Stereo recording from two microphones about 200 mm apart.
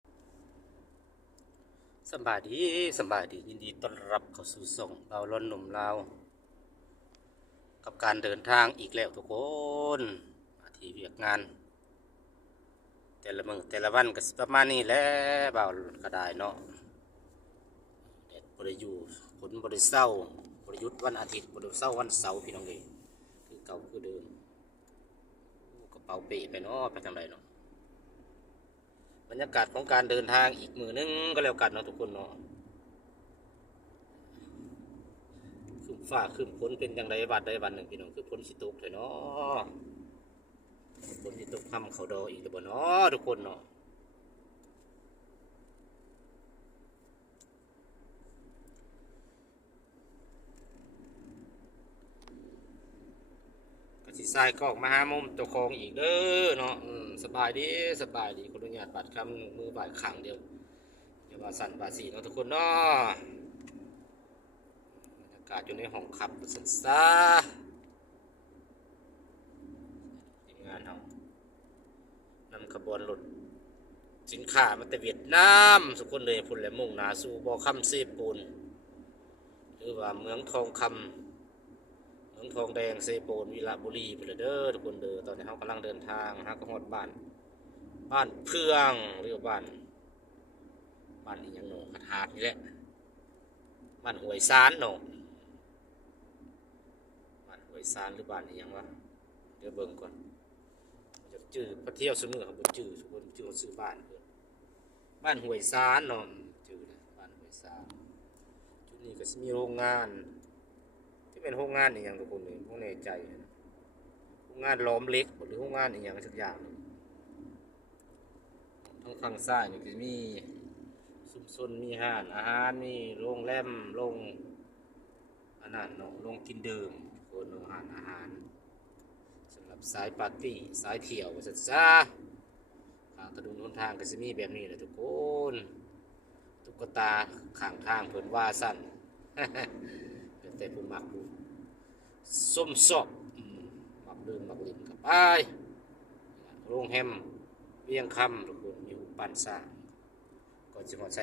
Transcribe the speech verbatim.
สบายดีสบายดียินดีต้อนรับเข้าสู่ส่งเราล้นหนุ่มเรากับการเดินทางอีกแล้วทุกคนมาที่เวียกงานแต่ละมื้อแต่ละวันก็ประมาณนี้แหละเบาก็ได้เนาะแดดบ่ได้อยู่ฝนบ่ได้เศร้าบ่ได้หยุดวันอาทิตย์บ่ได้เศร้าวันเสาร์พี่น้องเอ้ยคือเก่าคือเดิมกระเป๋าเป้ไปเนาะไปทางใดเนาะบรรยากาศของการเดินทางอีกมือนึงก็แล้วกันเนาะทุกคนเนาะขึ้นฟ้าขึ้นฝนเป็นอย่างไรวันใดวันหนึ่งพี่น้องคือฝนสิตกเลยเนาะฝนสิตกทำเขาดออีกหรือเปล่าเนาะทุกคนเนาะสิทรายกอกมาหามุมตัวคลองอีกเด้อเนาะสบายดีสบายดีคนอนุญาตบัดคำมือบ่ายขังเดียวอย่าว่าสั่นบาสีเนาะทุกคนเนาะบรรยากาศอยู่ในห้องขับสันซาทีมงานเรานำขบวนรถสินค้ามาแต่เวียดนามทุกคนเลยพุ่นแหลมมุ่งหนาสู่บ่อคำเซปูนหรือว่าเมืองทองคำเมืองทองแดงเซโปนวิระบุรีไปเลยเด้อทุกคนเด้อตอนนี้เขากำลังเดินทางหากระหอดบ้านบ้านเพื่องหรือบ้านบ้านอีกอย่างหนึ่งกระถาดนี่แหละบ้านหวยซานเนาะบ้านหวยซานหรือบ้านอีกอย่างวะเดี๋ยวเบิ่งก่อนจะจื้อพระเที่ยวสมือเขาบอกจื้อทุกคนจื้อเขาซื้อบ้านบ้านหวยซานเนาะจื้อบ้านหวยซานจุดนี้ก็จะมีโรงงานเป็นโรงงานอย่างทุกคนเลยพวกในใจโรงงานล้อมเล็กหรือโรงงานอย่างสักอย่างทางฝั่งซ้ายนี่จะมีซุมซนมีห้านอาหารมีโรงแรมโรงอาหารเนาะโรงกินดื่มคนอาหารอาหารสำหรับสายปาร์ตี้สายเที่ยวสัตว์ซ่าทางถนนหนทางก็จะมีแบบนี้แหละทุกคนตุ๊กตาข้างทางเพิ่นว่าสั้นแต่ผู้หมักผู้ส้มสอบหมักดื่มหมักลิ้นกับไปโรงแฮมเวียงคำทุกคนมีหุ่นปั้นสร้างก็จะมาใช้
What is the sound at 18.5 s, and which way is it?
A man's voice, 15° left (ahead or behind).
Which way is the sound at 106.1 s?
Centre (ahead or behind).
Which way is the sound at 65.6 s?
10° right (ahead or behind).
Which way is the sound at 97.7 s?
Centre (ahead or behind).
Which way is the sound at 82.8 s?
Centre (ahead or behind).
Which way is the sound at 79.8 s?
5° right (ahead or behind).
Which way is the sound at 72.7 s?
Centre (ahead or behind).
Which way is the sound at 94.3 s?
Centre (ahead or behind).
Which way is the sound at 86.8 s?
25° left (ahead or behind).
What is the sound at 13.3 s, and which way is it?
A man's voice, 5° left (ahead or behind).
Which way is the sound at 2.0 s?
5° left (ahead or behind).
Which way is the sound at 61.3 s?
5° right (ahead or behind).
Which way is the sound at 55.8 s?
5° left (ahead or behind).